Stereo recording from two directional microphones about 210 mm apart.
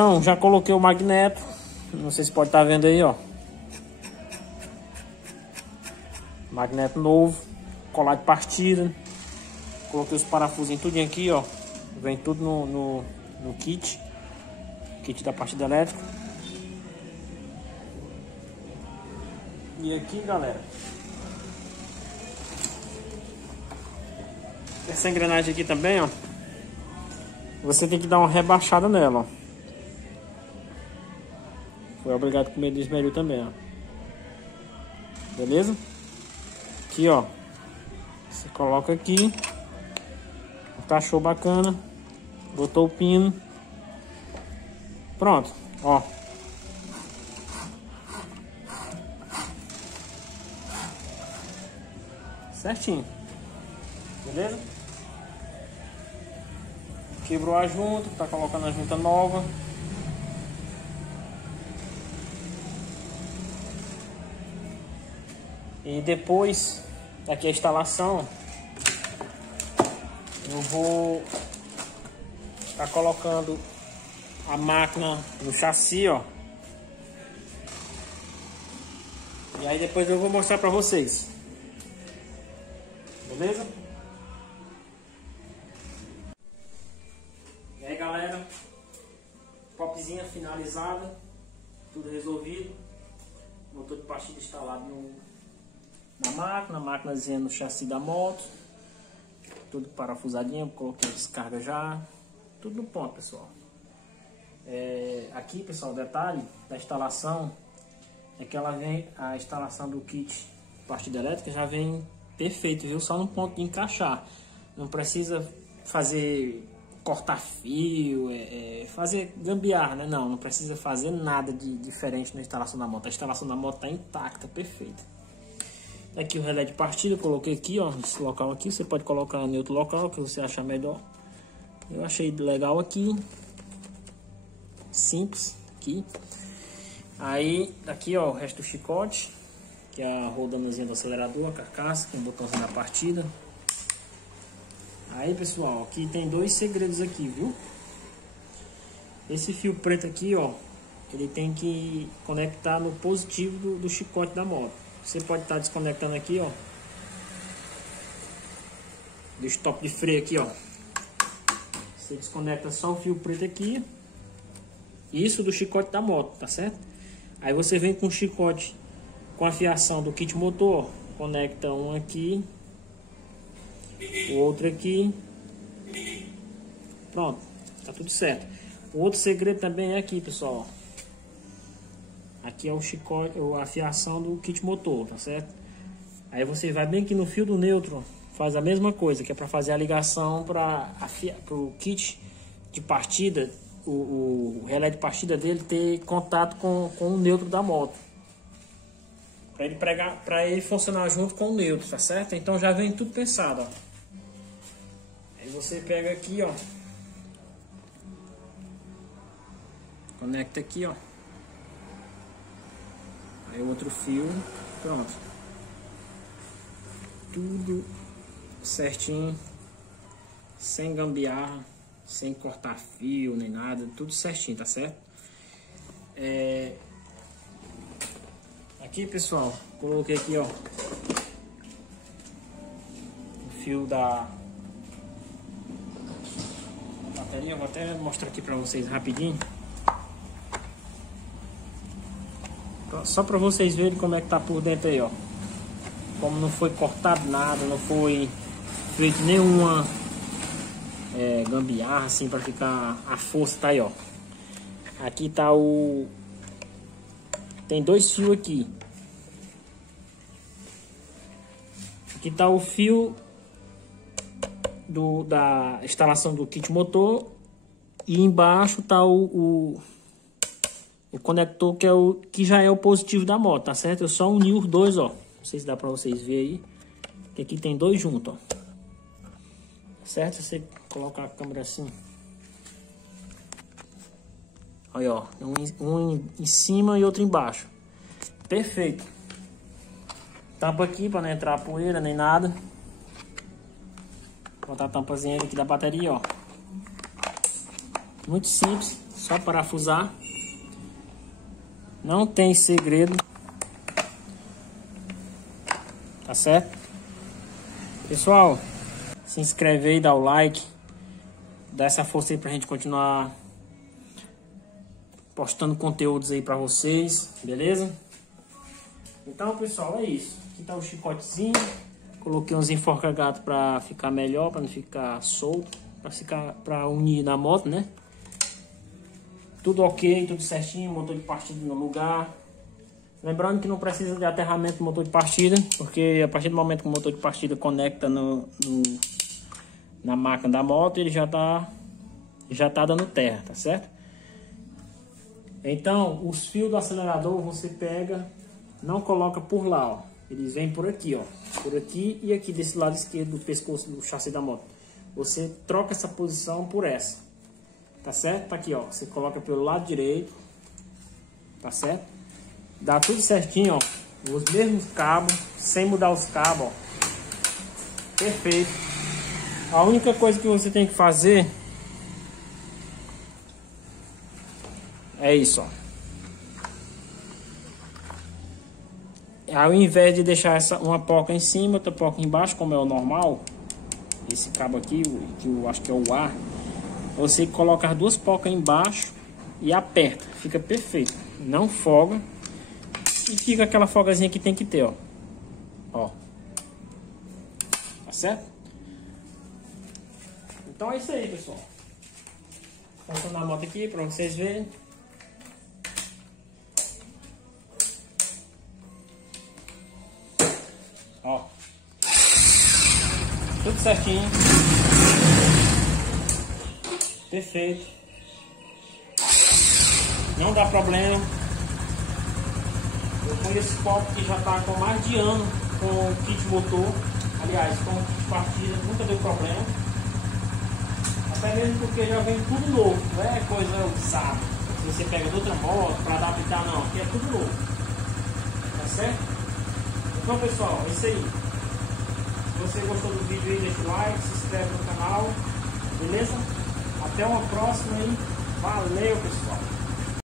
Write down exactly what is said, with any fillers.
Então, já coloquei o magneto. Não sei se pode estar vendo aí, ó. Magneto novo, colar de partida. Coloquei os parafusos em tudo aqui, ó. Vem tudo no, no, no kit. Kit da partida elétrica. E aqui, galera, essa engrenagem aqui também, ó, você tem que dar uma rebaixada nela, ó. Foi obrigado a comer de esmeril também, ó. Beleza? Aqui, ó, você coloca aqui, encaixou bacana, botou o pino, pronto, ó. Certinho, beleza? Quebrou a junta, tá colocando a junta nova. E depois daqui a instalação, eu vou estar colocando a máquina no chassi, ó. E aí depois eu vou mostrar pra vocês. Beleza? E aí, galera, popzinha finalizada, tudo resolvido, motor de partida instalado no, na máquina, a máquinazinha no chassi da moto, tudo parafusadinho, coloquei a descarga já, tudo no ponto, pessoal. É, aqui, pessoal, o detalhe da instalação é que ela vem, a instalação do kit partida elétrica já vem perfeito, viu? Só no ponto de encaixar. Não precisa fazer, cortar fio, é, é, fazer gambiarra, né? Não, não precisa fazer nada de diferente na instalação da moto. A instalação da moto está intacta, perfeita. Aqui o relé de partida, eu coloquei aqui, ó, nesse local aqui. Você pode colocar em outro local que você achar melhor. Eu achei legal aqui. Simples, aqui. Aí, aqui, ó, o resto do chicote, que é a rodanazinha do acelerador, a carcaça, com o botãozinho na partida. Aí, pessoal, aqui tem dois segredos aqui, viu? Esse fio preto aqui, ó, ele tem que conectar no positivo do, do chicote da moto. Você pode estar desconectando aqui, ó, do stop de freio aqui, ó. Você desconecta só o fio preto aqui, isso do chicote da moto, tá certo? Aí você vem com o chicote com a fiação do kit motor, conecta um aqui, o outro aqui, pronto, tá tudo certo. O outro segredo também é aqui, pessoal. Aqui é o chicote, a fiação do kit motor, tá certo? Aí você vai bem aqui no fio do neutro, faz a mesma coisa, que é para fazer a ligação para o kit de partida, o, o relé de partida dele ter contato com, com o neutro da moto. Para ele, pregar, para ele funcionar junto com o neutro, tá certo? Então já vem tudo pensado, ó. Aí você pega aqui, ó. Conecta aqui, ó. Aí o outro fio, pronto. Tudo certinho, sem gambiarra, sem cortar fio nem nada, tudo certinho, tá certo? É... Aqui, pessoal, coloquei aqui, ó, o fio da bateria. Vou até mostrar aqui pra vocês rapidinho, só pra vocês verem como é que tá por dentro aí, ó. Como não foi cortado nada, não foi feito nenhuma é, gambiarra assim pra ficar a força. Tá aí, ó. Aqui tá o... Tem dois fios aqui. Aqui tá o fio do, da instalação do kit motor. E embaixo tá o, o, o conector que, é o, que já é o positivo da moto, tá certo? Eu só uni os dois, ó. Não sei se dá pra vocês verem aí. Que aqui tem dois juntos, ó. Certo? Se você colocar a câmera assim. Olha, ó. Um, um em cima e outro embaixo. Perfeito. Tampa aqui pra não entrar poeira nem nada. Vou botar a tampazinha aqui da bateria, ó. Muito simples. Só parafusar. Não tem segredo. Tá certo? Pessoal, se inscreve aí, dá o like, dá essa força aí pra gente continuar postando conteúdos aí pra vocês, beleza? Então, pessoal, é isso. Aqui tá o chicotezinho. Coloquei uns enforca-gato pra ficar melhor, pra não ficar solto, pra ficar, pra unir na moto, né? Tudo ok, tudo certinho, motor de partida no lugar. Lembrando que não precisa de aterramento do motor de partida, porque a partir do momento que o motor de partida conecta no, no, na máquina da moto, ele já tá, já tá dando terra, tá certo? Então, os fios do acelerador você pega, não coloca por lá, ó. Eles vêm por aqui, ó. Por aqui e aqui desse lado esquerdo do pescoço do chassi da moto. Você troca essa posição por essa, tá certo? Tá aqui, ó. Você coloca pelo lado direito, tá certo? Dá tudo certinho, ó. Os mesmos cabos, sem mudar os cabos, ó. Perfeito. A única coisa que você tem que fazer é isso, ó. Ao invés de deixar essa, uma poca em cima, outra poca embaixo, como é o normal, esse cabo aqui, que eu acho que é o A, você coloca as duas pocas embaixo e aperta. Fica perfeito. Não folga. E fica aquela folgazinha que tem que ter, ó. Ó. Tá certo? Então é isso aí, pessoal. Passando a moto aqui pra vocês verem. Ó. Tudo certinho. Perfeito. Não dá problema. Eu conheço pop que já está com mais de ano com o kit motor, aliás, com o kit partida, nunca deu problema. Até mesmo porque já vem tudo novo, não é coisa usada. Se você pega de outra moto para adaptar, não, aqui é tudo novo. Tá certo? Então, pessoal, é isso aí. Se você gostou do vídeo aí, deixa o like, se inscreve no canal, beleza? Até uma próxima aí. Valeu, pessoal!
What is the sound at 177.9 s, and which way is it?
A man's voice, 40° right (ahead or behind).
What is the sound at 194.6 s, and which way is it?
Speech, 30° right (ahead or behind).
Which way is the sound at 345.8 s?
35° left (ahead or behind).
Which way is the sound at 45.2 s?
20° left (ahead or behind).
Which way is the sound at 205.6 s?
45° right (ahead or behind).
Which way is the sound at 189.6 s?
30° right (ahead or behind).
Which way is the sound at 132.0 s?
35° right (ahead or behind).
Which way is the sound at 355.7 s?
35° left (ahead or behind).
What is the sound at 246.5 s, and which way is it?
Speech, 30° right (ahead or behind).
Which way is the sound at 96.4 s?
20° right (ahead or behind).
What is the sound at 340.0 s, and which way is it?
Speech, 30° left (ahead or behind).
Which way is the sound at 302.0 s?
30° left (ahead or behind).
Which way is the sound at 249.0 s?
25° right (ahead or behind).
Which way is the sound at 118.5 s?
30° right (ahead or behind).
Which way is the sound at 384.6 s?
30° left (ahead or behind).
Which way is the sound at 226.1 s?
50° right (ahead or behind).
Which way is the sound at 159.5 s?
40° right (ahead or behind).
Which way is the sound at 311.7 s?
35° left (ahead or behind).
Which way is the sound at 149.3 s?
35° right (ahead or behind).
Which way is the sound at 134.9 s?
30° right (ahead or behind).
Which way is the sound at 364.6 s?
15° left (ahead or behind).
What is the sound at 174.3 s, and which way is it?
A man's voice, 40° right (ahead or behind).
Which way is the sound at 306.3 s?
35° left (ahead or behind).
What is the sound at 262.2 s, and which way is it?
Speech, 30° left (ahead or behind).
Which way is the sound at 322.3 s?
45° left (ahead or behind).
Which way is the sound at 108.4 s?
20° right (ahead or behind).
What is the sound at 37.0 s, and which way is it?
A man's voice, 25° left (ahead or behind).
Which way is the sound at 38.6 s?
25° left (ahead or behind).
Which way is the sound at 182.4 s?
40° right (ahead or behind).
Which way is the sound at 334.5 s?
40° left (ahead or behind).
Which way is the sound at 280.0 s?
35° left (ahead or behind).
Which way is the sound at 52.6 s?
10° left (ahead or behind).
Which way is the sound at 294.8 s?
30° left (ahead or behind).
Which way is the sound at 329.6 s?
45° left (ahead or behind).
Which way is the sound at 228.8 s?
40° right (ahead or behind).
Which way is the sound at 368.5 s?
5° left (ahead or behind).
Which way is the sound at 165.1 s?
45° right (ahead or behind).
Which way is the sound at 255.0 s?
30° right (ahead or behind).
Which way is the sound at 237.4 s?
35° right (ahead or behind).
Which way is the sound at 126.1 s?
35° right (ahead or behind).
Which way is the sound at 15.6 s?
10° left (ahead or behind).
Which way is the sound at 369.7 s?
30° left (ahead or behind).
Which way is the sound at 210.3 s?
55° right (ahead or behind).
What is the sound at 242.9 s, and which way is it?
Speech, 25° right (ahead or behind).